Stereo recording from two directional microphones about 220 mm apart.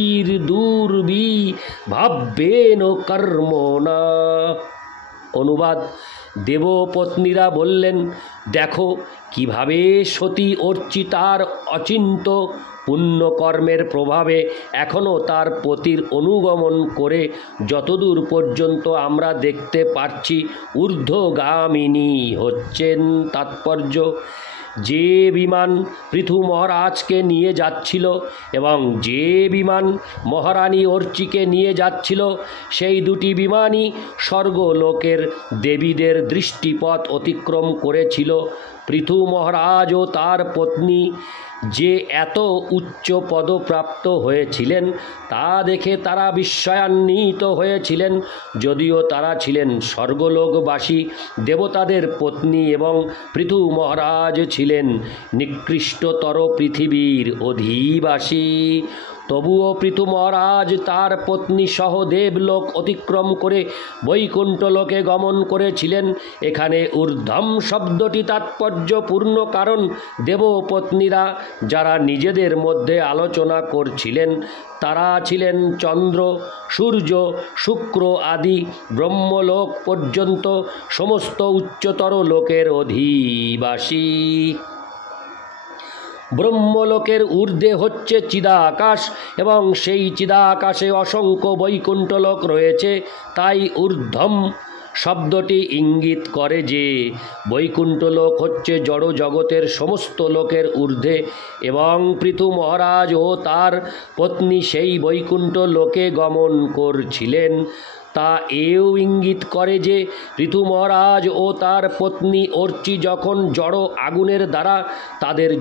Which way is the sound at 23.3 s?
45° left (ahead or behind).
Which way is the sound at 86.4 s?
40° left (ahead or behind).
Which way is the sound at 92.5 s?
50° left (ahead or behind).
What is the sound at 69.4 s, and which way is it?
Speech, 50° left (ahead or behind).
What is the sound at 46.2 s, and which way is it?
Speech, 50° left (ahead or behind).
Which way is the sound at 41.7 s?
50° left (ahead or behind).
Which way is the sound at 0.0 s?
50° left (ahead or behind).